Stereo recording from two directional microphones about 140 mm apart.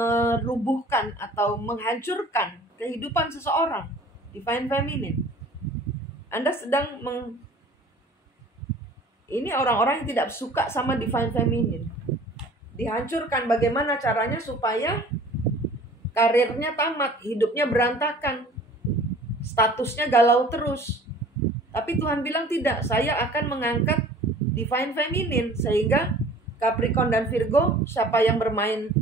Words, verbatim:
merubuhkan atau menghancurkan kehidupan seseorang. Divine Feminine. Anda sedang meng... Ini orang-orang yang tidak suka sama Divine Feminine. Dihancurkan bagaimana caranya supaya karirnya tamat, hidupnya berantakan, statusnya galau terus. Tapi Tuhan bilang tidak, saya akan mengangkat Divine Feminine. Sehingga Capricorn dan Virgo, siapa yang bermain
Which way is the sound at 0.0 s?
15° left (ahead or behind).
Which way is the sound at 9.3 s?
15° left (ahead or behind).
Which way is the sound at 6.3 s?
15° left (ahead or behind).